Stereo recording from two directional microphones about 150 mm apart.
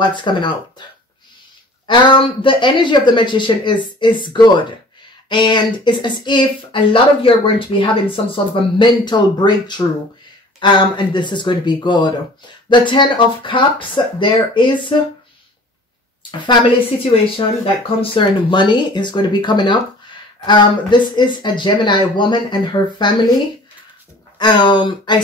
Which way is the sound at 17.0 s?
35° left (ahead or behind).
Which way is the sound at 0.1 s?
30° left (ahead or behind).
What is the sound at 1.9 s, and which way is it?
Speech, 35° left (ahead or behind).